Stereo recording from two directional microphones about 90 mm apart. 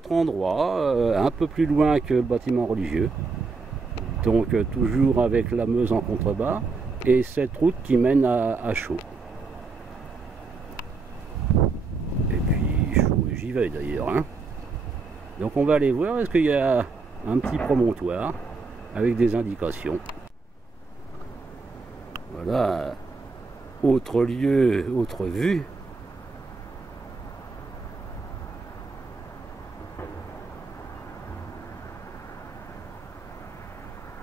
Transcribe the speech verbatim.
endroit, euh, un peu plus loin que le bâtiment religieux, donc euh, toujours avec la Meuse en contrebas, et cette route qui mène à, à Chaux. Et puis Chaux, j'y vais d'ailleurs. Hein. Donc on va aller voir, est-ce qu'il y a un petit promontoire avec des indications. Voilà, autre lieu, autre vue.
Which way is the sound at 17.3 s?
15° right (ahead or behind).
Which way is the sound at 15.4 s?
15° right (ahead or behind).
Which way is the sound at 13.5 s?
15° right (ahead or behind).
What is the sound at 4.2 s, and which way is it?
Speech, 10° right (ahead or behind).